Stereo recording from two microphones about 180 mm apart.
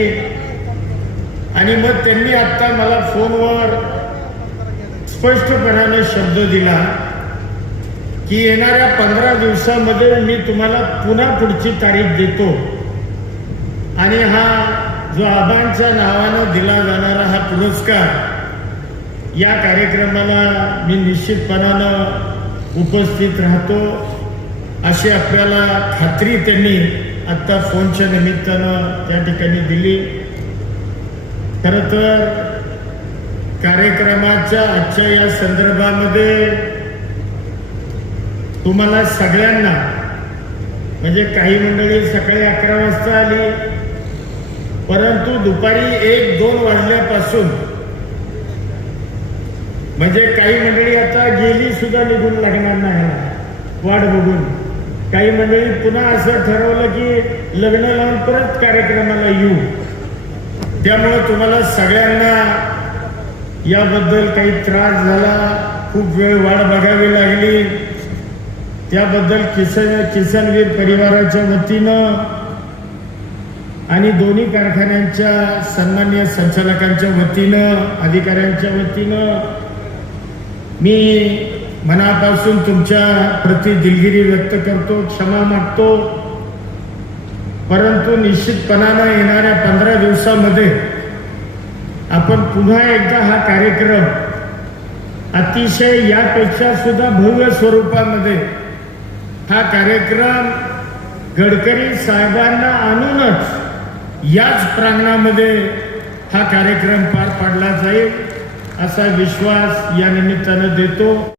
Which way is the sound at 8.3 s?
45° left (ahead or behind).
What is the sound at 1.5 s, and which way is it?
A man's voice, 40° left (ahead or behind).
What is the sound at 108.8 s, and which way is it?
A man's voice, 45° left (ahead or behind).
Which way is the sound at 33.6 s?
40° left (ahead or behind).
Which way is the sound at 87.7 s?
50° left (ahead or behind).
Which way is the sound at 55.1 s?
45° left (ahead or behind).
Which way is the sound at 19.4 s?
40° left (ahead or behind).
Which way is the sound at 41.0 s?
40° left (ahead or behind).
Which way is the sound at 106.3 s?
45° left (ahead or behind).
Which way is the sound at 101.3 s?
45° left (ahead or behind).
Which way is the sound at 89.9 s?
50° left (ahead or behind).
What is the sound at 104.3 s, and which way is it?
A man's voice, 45° left (ahead or behind).